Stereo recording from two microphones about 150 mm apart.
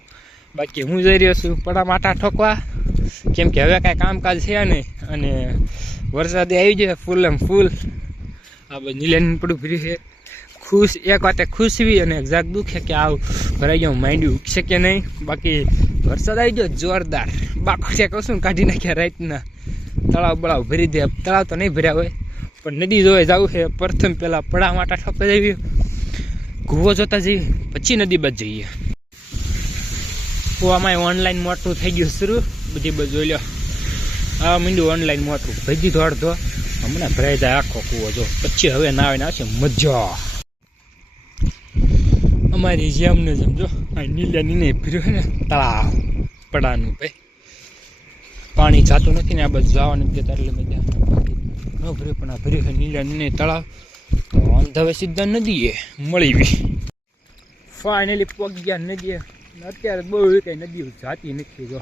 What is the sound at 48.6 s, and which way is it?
Speech, 5° left (ahead or behind).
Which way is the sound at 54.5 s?
10° right (ahead or behind).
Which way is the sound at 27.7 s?
Centre (ahead or behind).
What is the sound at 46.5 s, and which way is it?
Speech, 5° left (ahead or behind).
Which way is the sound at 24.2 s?
10° right (ahead or behind).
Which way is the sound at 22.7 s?
25° left (ahead or behind).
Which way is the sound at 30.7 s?
5° left (ahead or behind).